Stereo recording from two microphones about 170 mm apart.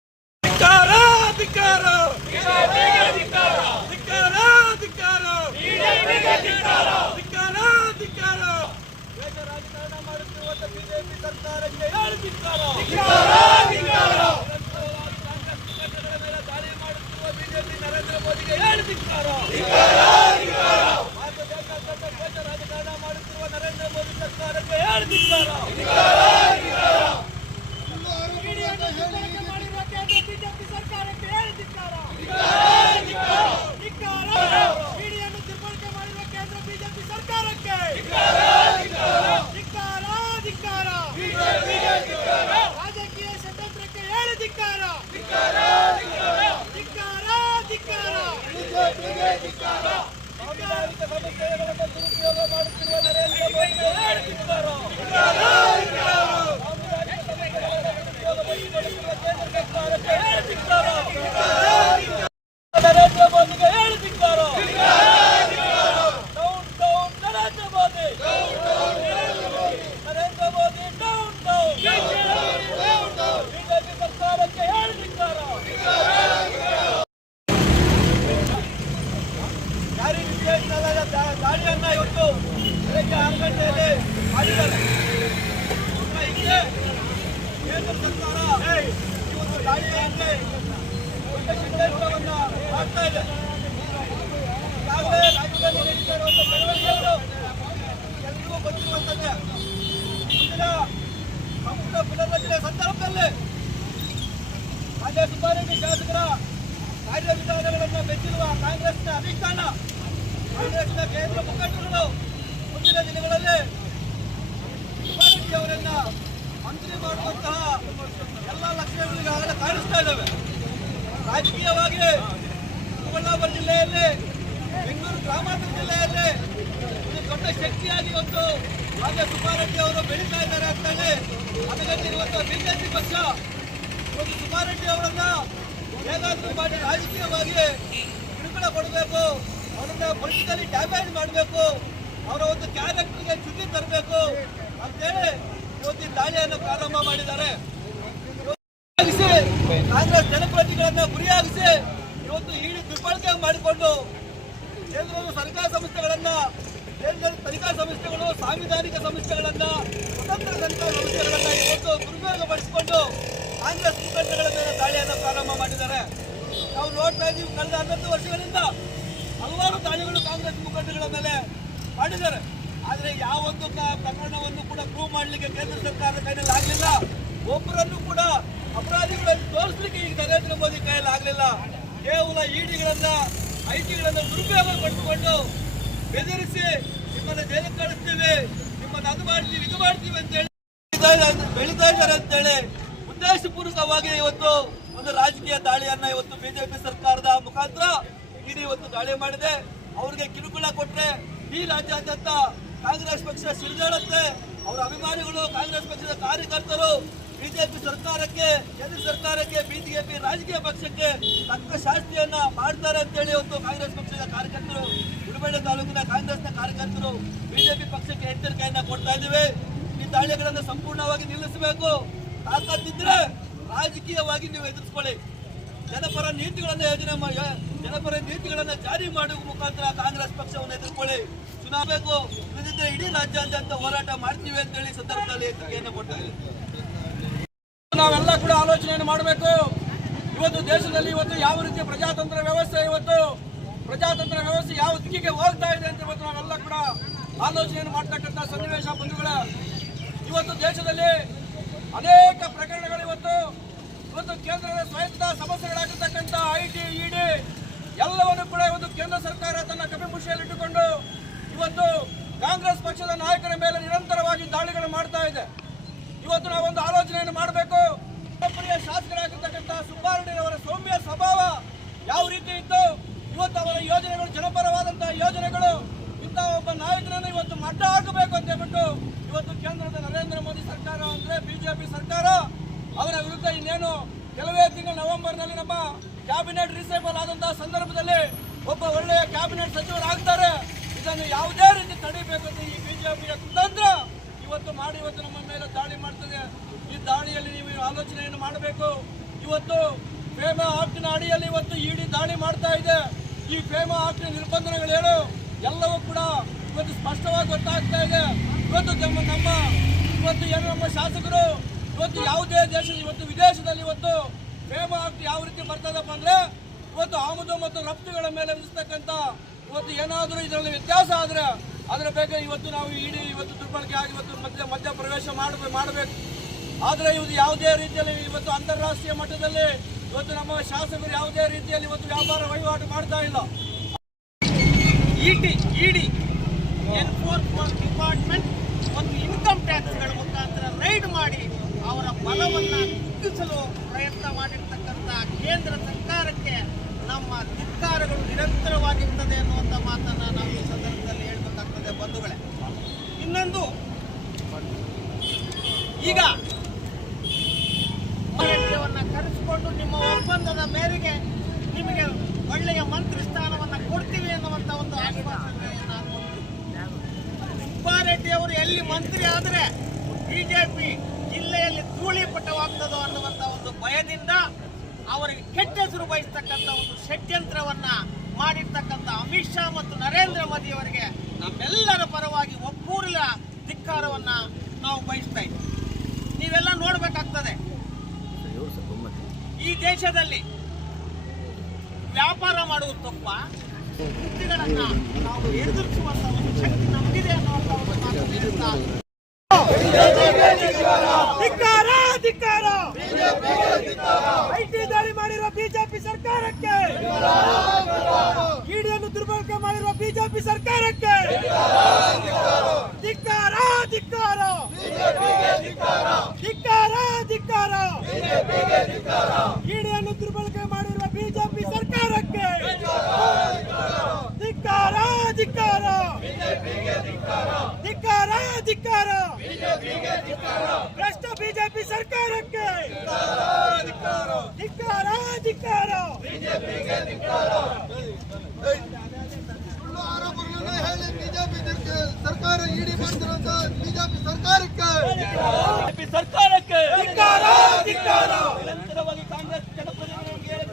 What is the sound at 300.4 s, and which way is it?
Speech, 30° right (ahead or behind).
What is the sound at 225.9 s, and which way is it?
Speech, 10° right (ahead or behind).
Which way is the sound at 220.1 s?
10° right (ahead or behind).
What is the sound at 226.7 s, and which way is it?
Speech, 30° right (ahead or behind).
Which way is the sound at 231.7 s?
10° right (ahead or behind).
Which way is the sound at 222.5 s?
10° right (ahead or behind).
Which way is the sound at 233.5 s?
10° right (ahead or behind).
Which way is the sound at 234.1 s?
30° right (ahead or behind).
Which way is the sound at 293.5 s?
30° right (ahead or behind).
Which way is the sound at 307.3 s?
30° right (ahead or behind).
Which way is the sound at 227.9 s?
10° right (ahead or behind).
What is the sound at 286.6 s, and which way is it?
Speech, 10° right (ahead or behind).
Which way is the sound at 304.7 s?
30° right (ahead or behind).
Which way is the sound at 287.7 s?
35° right (ahead or behind).